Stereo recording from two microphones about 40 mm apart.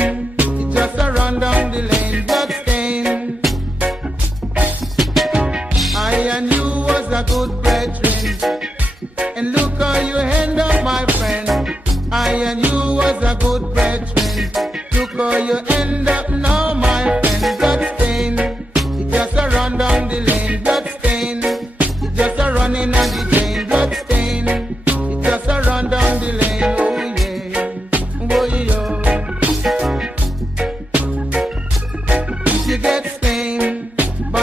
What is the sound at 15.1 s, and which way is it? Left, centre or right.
Music, right.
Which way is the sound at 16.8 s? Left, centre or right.
Centre.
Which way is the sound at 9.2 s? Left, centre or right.
Right.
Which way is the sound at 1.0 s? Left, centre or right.
Right.